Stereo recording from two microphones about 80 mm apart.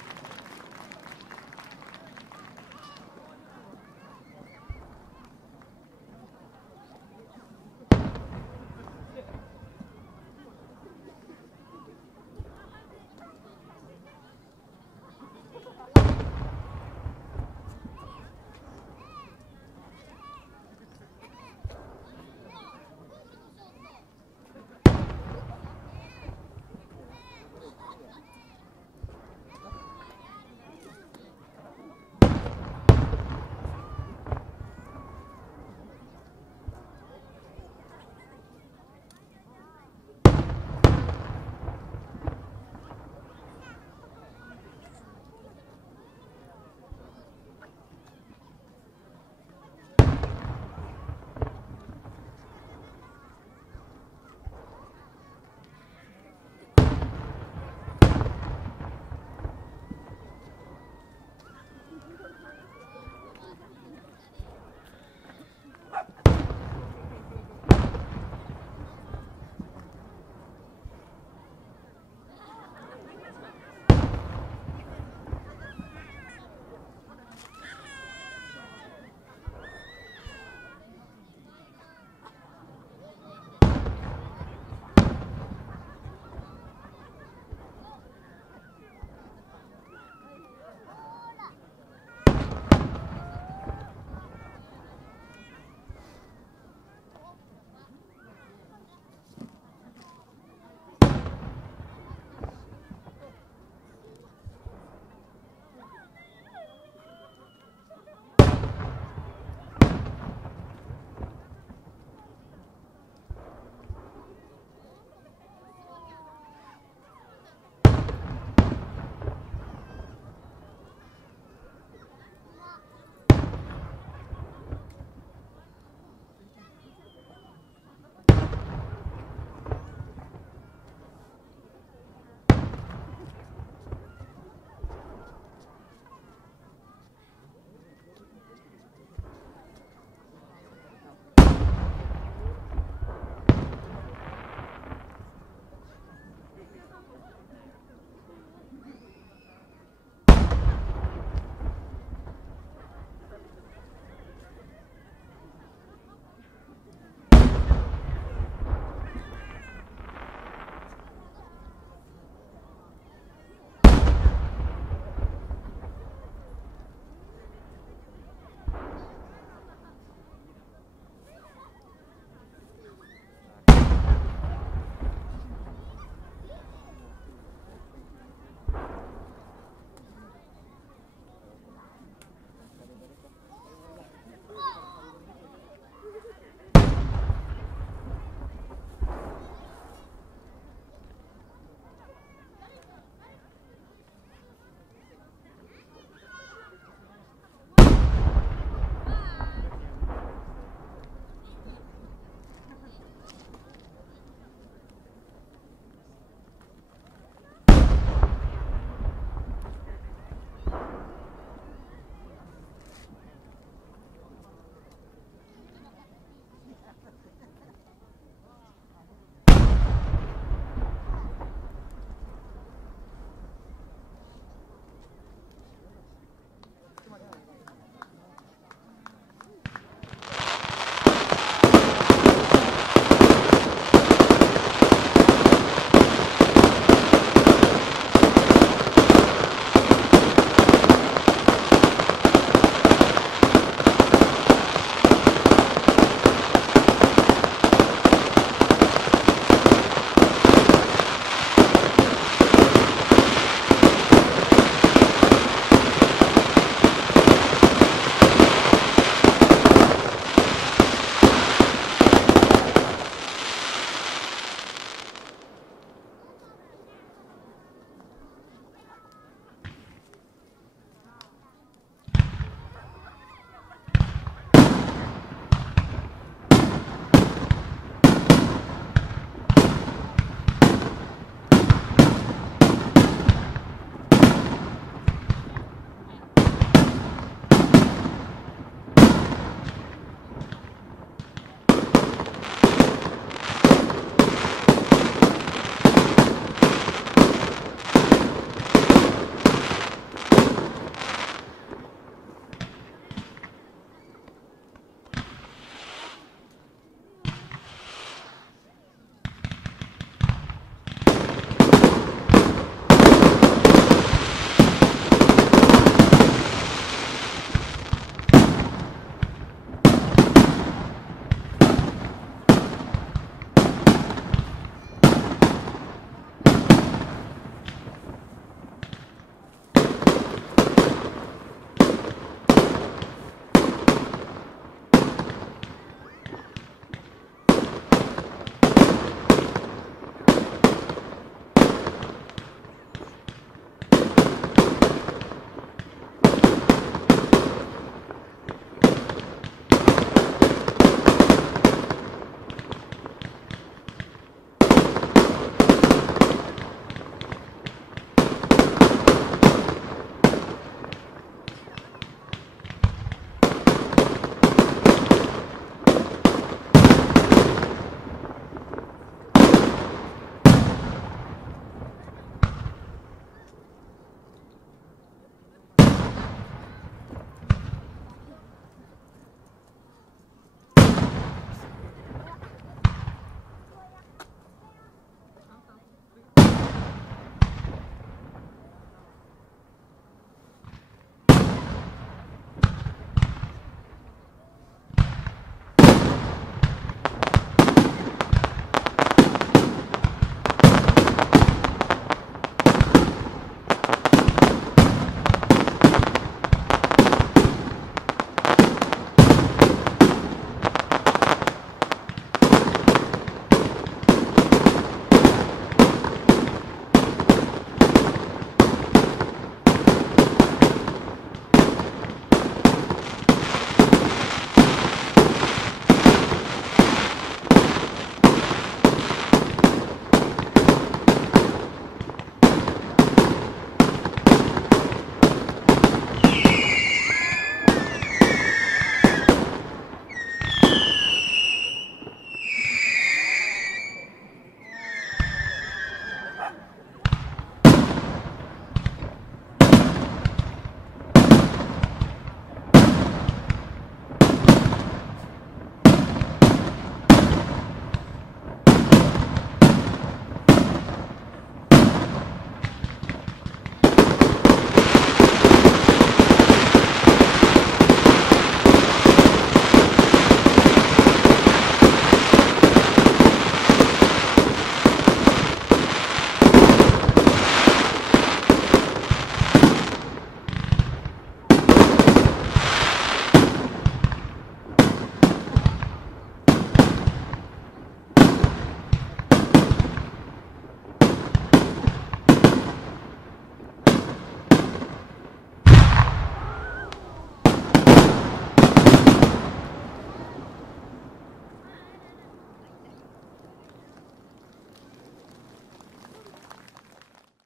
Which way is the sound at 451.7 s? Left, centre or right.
Centre.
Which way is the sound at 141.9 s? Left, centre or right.
Centre.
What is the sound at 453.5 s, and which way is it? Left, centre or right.
Fireworks, centre.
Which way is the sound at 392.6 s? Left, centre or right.
Centre.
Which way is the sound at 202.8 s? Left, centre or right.
Right.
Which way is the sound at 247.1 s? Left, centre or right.
Centre.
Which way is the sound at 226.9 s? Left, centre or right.
Left.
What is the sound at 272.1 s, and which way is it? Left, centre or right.
Basketball bounce, centre.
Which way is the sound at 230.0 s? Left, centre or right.
Centre.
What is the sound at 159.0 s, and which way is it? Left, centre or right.
Cat, right.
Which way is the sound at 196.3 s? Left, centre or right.
Centre.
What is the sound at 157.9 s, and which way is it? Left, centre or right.
Artillery fire, centre.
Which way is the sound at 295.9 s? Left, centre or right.
Centre.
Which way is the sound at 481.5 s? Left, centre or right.
Centre.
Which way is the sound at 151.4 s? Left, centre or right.
Centre.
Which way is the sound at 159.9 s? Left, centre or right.
Centre.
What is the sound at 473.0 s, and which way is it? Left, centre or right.
Fireworks, centre.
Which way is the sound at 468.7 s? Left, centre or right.
Centre.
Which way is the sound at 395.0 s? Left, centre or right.
Centre.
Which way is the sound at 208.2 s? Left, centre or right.
Centre.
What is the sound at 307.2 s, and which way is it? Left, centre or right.
Basketball bounce, centre.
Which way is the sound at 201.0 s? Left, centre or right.
Right.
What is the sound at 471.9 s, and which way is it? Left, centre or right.
Firecracker, centre.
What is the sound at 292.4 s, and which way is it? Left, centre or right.
Fireworks, centre.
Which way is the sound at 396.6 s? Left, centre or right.
Centre.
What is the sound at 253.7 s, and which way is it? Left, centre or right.
Firecracker, centre.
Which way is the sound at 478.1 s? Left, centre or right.
Centre.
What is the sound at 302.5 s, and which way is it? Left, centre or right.
Fireworks, centre.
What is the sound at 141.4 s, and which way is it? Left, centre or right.
Fireworks, centre.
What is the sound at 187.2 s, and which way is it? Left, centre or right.
Artillery fire, centre.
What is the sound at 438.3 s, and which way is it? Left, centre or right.
Fireworks, centre.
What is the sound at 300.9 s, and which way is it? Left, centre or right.
Fireworks, centre.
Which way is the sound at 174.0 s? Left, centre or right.
Left.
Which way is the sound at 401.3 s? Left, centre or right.
Centre.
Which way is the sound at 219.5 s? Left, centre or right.
Centre.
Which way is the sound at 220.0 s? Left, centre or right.
Centre.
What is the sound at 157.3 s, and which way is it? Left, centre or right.
Fireworks, centre.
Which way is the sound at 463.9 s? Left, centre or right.
Centre.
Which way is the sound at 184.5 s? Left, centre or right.
Right.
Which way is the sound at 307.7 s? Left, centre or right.
Centre.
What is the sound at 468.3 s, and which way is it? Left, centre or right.
Fireworks, centre.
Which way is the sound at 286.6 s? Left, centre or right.
Centre.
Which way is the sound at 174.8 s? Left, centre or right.
Left.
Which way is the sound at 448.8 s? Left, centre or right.
Centre.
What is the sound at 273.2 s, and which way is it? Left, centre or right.
Fowl, right.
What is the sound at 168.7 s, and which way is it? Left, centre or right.
Artillery fire, centre.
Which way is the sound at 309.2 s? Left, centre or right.
Centre.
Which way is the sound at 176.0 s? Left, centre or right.
Right.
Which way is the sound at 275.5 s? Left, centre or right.
Centre.